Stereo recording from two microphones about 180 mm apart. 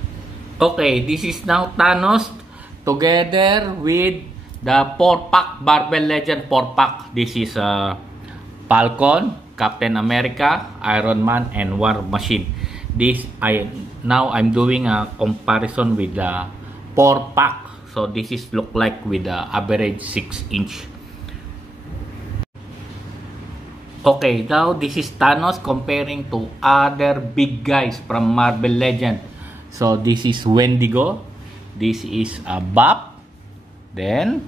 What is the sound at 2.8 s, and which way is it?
Speech, 20° right (ahead or behind).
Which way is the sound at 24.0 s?
Centre (ahead or behind).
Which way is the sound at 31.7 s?
Centre (ahead or behind).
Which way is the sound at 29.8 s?
20° right (ahead or behind).